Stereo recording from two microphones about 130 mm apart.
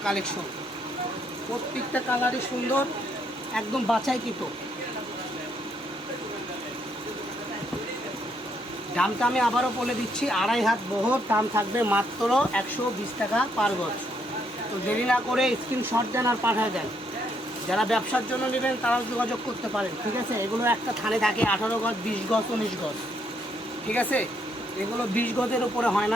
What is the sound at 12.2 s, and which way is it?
Speech, 5° left (ahead or behind).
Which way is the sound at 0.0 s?
5° left (ahead or behind).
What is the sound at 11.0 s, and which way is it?
Speech, 15° right (ahead or behind).